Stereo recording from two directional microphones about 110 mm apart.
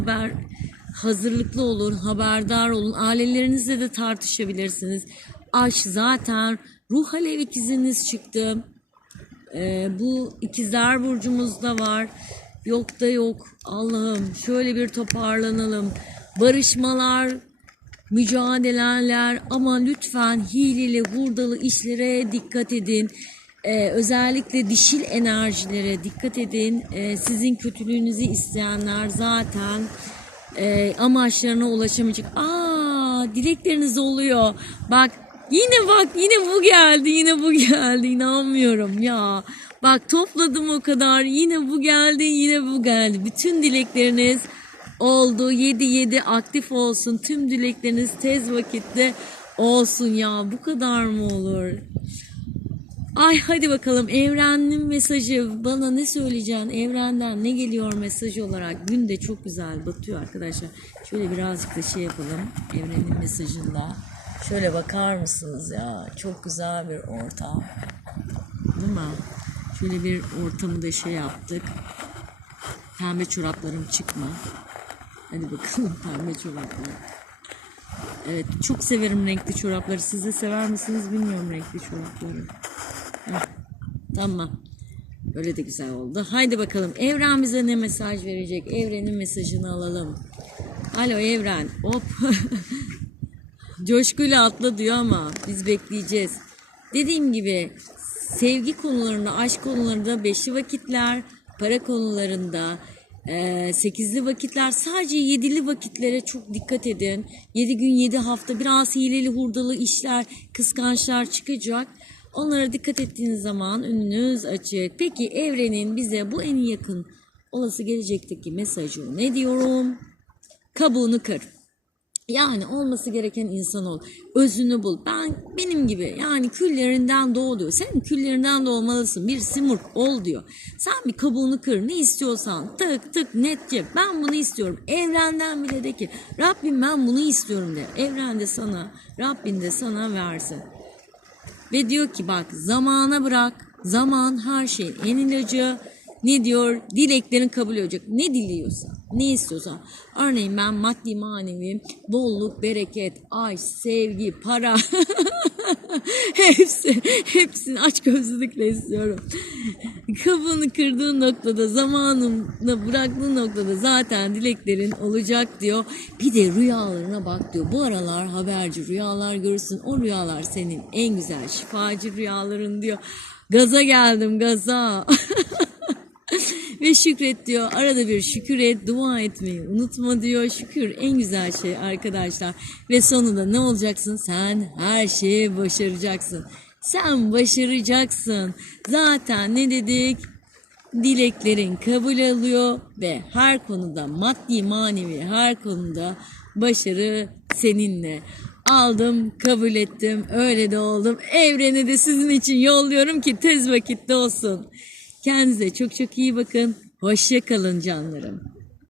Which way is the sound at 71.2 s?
75° right (ahead or behind).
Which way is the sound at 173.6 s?
60° right (ahead or behind).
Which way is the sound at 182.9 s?
60° right (ahead or behind).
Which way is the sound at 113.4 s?
55° right (ahead or behind).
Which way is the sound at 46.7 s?
50° right (ahead or behind).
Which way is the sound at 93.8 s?
55° right (ahead or behind).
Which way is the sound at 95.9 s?
15° right (ahead or behind).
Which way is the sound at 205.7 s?
60° right (ahead or behind).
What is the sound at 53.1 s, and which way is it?
A woman's voice, 50° right (ahead or behind).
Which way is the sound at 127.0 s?
60° right (ahead or behind).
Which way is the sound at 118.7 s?
60° right (ahead or behind).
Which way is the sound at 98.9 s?
60° right (ahead or behind).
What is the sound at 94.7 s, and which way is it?
Speech, 55° right (ahead or behind).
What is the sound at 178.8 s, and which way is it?
Speech, 55° right (ahead or behind).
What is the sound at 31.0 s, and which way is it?
Speech, 50° right (ahead or behind).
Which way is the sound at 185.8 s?
65° right (ahead or behind).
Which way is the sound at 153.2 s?
60° right (ahead or behind).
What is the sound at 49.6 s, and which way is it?
Speech, 50° right (ahead or behind).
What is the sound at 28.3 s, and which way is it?
Speech, 50° right (ahead or behind).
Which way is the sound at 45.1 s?
50° right (ahead or behind).